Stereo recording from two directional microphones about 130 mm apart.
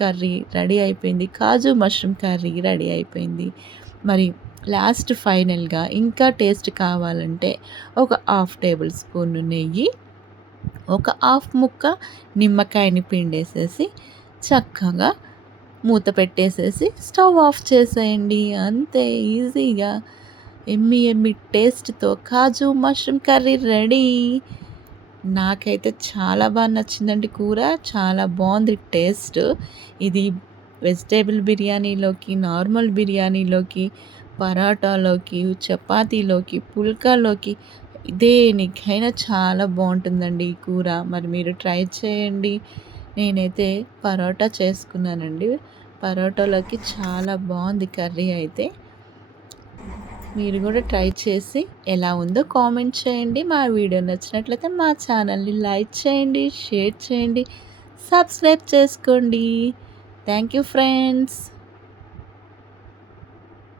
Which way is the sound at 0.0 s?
40° right (ahead or behind).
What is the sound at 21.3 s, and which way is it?
Speech, 40° right (ahead or behind).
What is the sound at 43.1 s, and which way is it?
A woman's voice, 45° right (ahead or behind).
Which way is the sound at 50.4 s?
40° right (ahead or behind).